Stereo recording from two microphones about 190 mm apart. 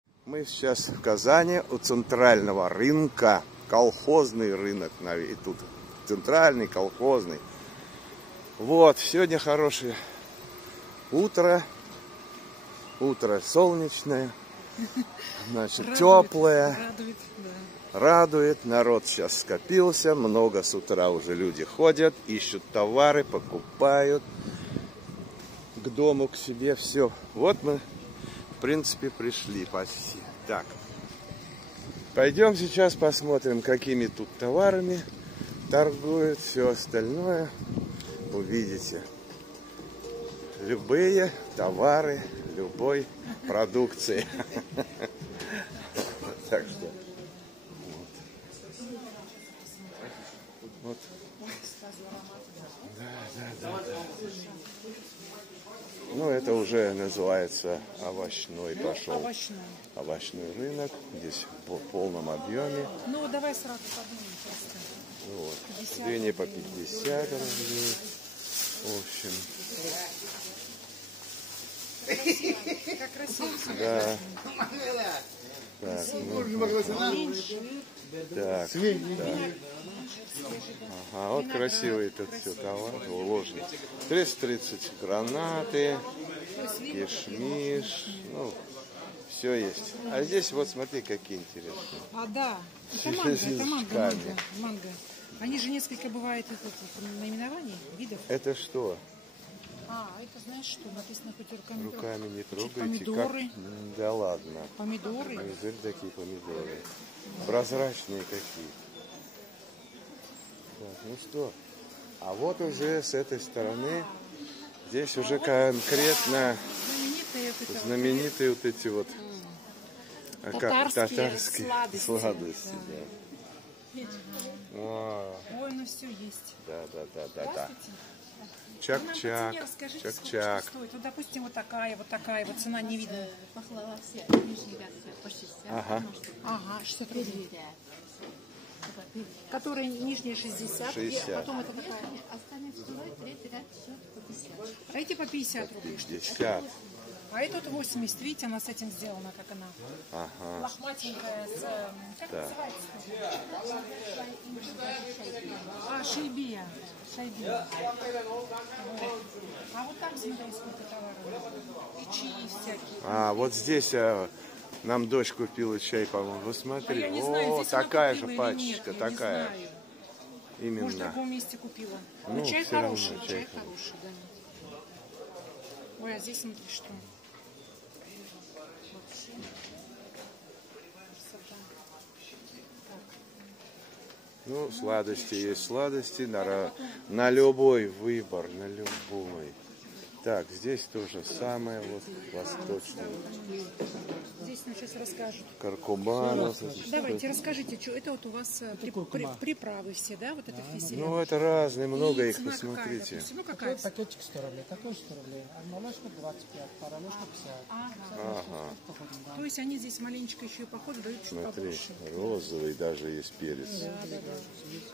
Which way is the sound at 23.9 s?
15° right (ahead or behind).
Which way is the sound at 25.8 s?
30° right (ahead or behind).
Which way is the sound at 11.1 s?
20° right (ahead or behind).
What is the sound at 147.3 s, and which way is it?
A woman's voice, 40° left (ahead or behind).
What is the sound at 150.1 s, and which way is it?
Speech, 10° right (ahead or behind).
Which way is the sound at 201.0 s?
10° right (ahead or behind).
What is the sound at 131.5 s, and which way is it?
A woman's voice, 45° left (ahead or behind).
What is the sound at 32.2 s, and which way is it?
Speech, 5° right (ahead or behind).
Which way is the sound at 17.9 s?
15° right (ahead or behind).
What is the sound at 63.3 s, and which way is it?
Speech, 45° left (ahead or behind).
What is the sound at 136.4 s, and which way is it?
A woman's voice, 30° left (ahead or behind).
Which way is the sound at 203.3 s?
60° right (ahead or behind).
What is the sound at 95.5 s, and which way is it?
Speech, 45° left (ahead or behind).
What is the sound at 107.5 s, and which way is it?
Speech, 15° right (ahead or behind).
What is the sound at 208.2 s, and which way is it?
Speech, 10° right (ahead or behind).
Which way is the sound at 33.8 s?
Centre (ahead or behind).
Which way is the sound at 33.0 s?
15° right (ahead or behind).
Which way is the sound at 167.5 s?
5° right (ahead or behind).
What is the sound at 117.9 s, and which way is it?
Speech, 5° right (ahead or behind).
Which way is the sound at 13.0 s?
25° right (ahead or behind).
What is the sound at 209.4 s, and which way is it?
Speech, 60° right (ahead or behind).